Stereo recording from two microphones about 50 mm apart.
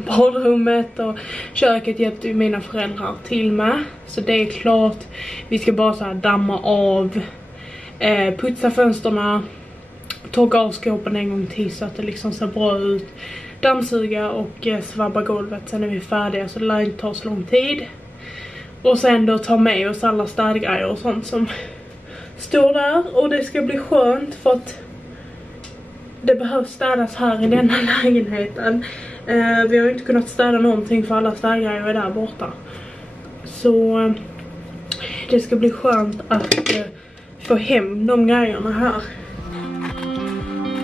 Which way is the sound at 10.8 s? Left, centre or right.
Centre.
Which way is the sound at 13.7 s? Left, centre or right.
Left.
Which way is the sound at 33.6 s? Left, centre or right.
Centre.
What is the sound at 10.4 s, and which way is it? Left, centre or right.
Speech, centre.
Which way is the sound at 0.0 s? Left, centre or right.
Centre.